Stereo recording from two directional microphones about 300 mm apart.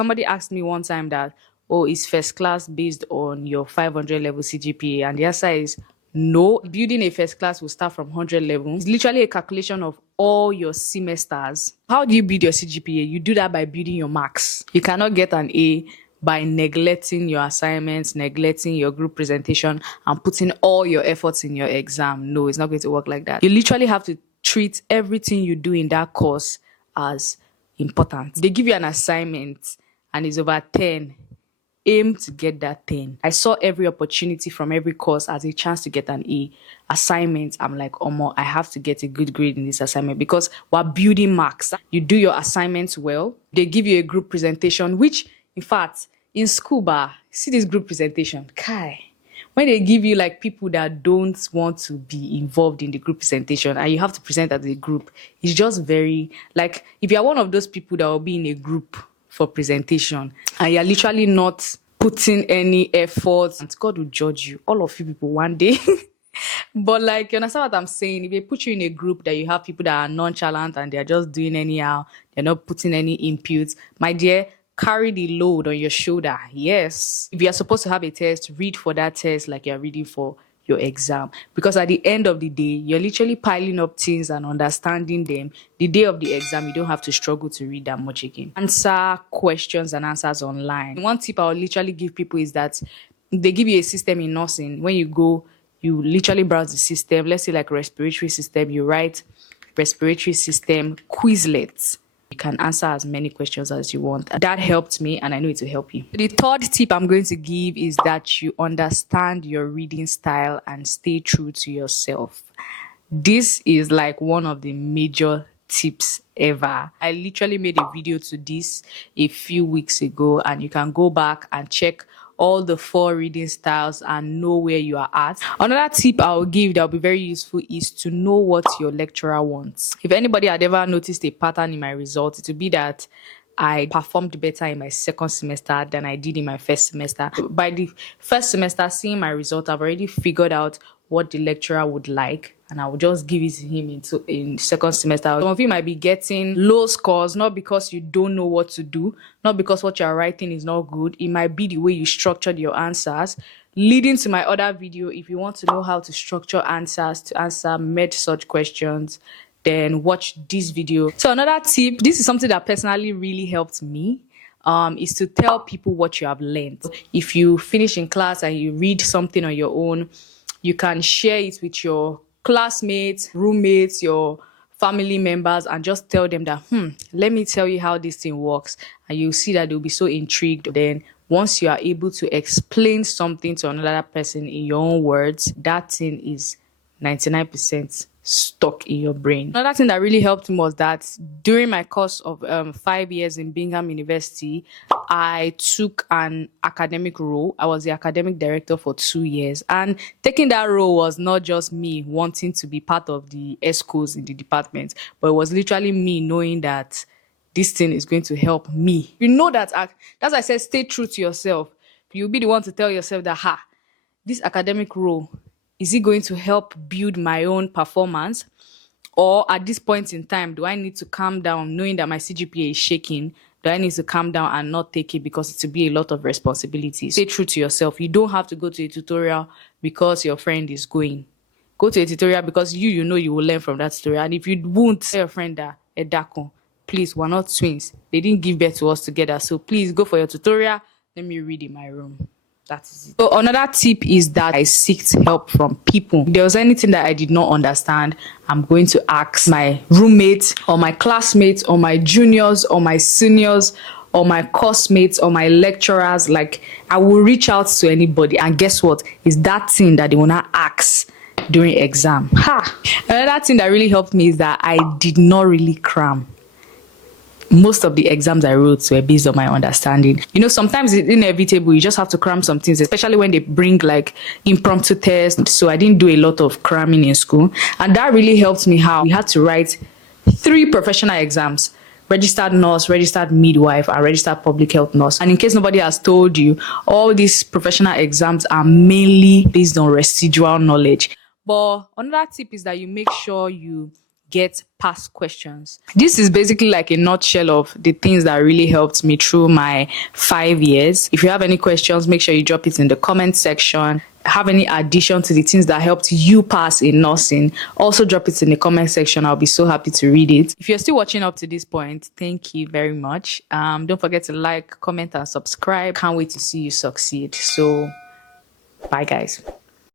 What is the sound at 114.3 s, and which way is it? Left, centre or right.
A woman's voice, centre.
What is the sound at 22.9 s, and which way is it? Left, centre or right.
Speech, centre.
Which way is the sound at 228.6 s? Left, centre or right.
Centre.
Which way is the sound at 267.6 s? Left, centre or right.
Centre.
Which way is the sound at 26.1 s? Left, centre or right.
Left.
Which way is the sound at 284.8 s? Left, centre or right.
Centre.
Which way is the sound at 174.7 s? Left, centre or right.
Centre.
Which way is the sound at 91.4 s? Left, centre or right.
Centre.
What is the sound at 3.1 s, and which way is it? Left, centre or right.
Speech, left.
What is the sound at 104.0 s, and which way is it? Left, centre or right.
Speech, centre.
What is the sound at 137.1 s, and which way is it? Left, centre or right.
Speech, centre.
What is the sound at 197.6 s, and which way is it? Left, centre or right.
Speech, centre.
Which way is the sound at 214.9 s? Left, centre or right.
Centre.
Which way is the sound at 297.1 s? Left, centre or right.
Centre.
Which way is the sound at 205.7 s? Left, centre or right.
Centre.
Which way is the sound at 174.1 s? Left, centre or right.
Left.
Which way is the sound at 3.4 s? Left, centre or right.
Centre.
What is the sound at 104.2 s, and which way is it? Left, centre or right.
Speech, centre.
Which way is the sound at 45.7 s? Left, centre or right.
Centre.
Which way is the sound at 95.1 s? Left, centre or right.
Left.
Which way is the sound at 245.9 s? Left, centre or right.
Centre.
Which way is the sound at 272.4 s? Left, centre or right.
Centre.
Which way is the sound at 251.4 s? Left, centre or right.
Centre.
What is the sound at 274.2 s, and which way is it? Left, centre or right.
Speech, centre.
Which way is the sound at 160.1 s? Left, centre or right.
Centre.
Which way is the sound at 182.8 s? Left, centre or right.
Centre.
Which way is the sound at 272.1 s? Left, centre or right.
Centre.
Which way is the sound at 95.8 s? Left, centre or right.
Centre.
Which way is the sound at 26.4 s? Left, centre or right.
Centre.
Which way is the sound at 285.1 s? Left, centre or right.
Centre.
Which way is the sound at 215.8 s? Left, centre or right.
Centre.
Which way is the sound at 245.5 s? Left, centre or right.
Centre.